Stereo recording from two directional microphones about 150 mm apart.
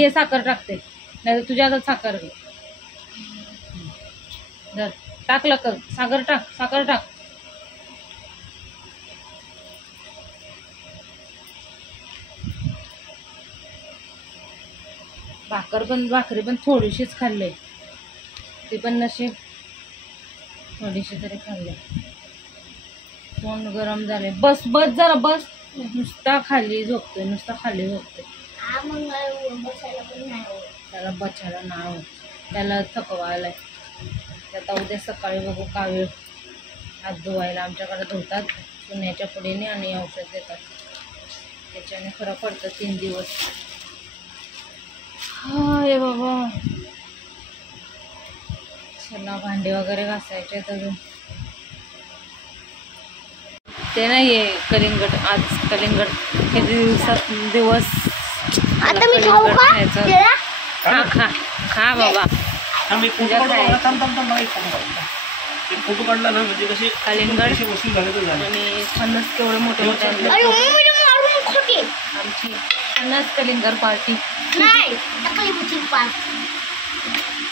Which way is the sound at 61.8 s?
5° right (ahead or behind).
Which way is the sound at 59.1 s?
30° left (ahead or behind).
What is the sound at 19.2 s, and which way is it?
Speech, 20° right (ahead or behind).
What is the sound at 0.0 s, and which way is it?
Speech, 5° right (ahead or behind).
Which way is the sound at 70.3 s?
55° left (ahead or behind).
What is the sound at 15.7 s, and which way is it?
Speech, 25° right (ahead or behind).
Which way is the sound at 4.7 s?
10° right (ahead or behind).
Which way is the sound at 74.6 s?
40° left (ahead or behind).